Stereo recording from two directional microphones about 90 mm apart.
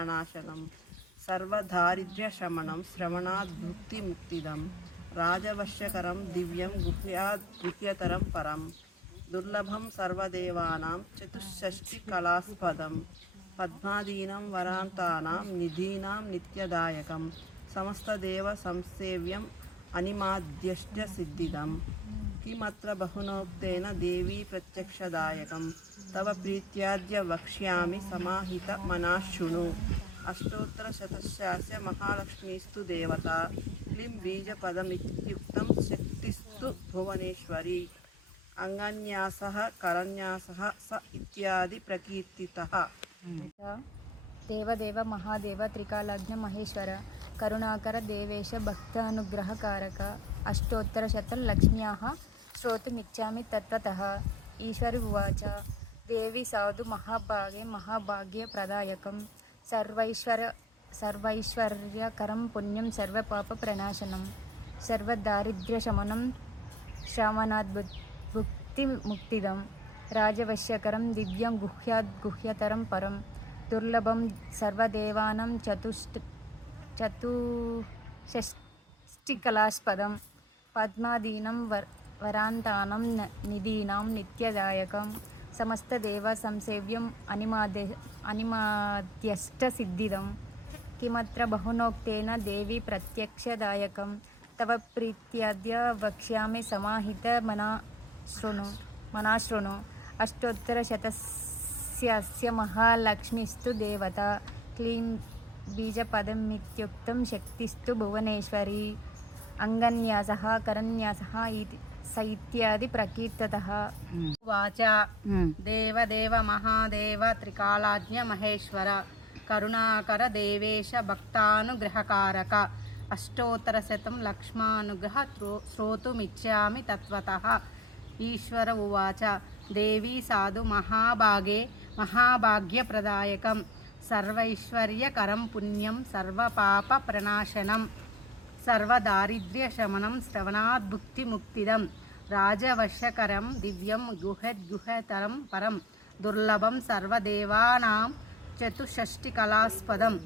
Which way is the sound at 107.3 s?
30° left (ahead or behind).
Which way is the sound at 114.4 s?
50° left (ahead or behind).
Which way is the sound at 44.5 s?
40° left (ahead or behind).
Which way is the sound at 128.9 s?
40° left (ahead or behind).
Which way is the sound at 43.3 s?
10° right (ahead or behind).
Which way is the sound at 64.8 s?
35° left (ahead or behind).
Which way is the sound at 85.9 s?
30° left (ahead or behind).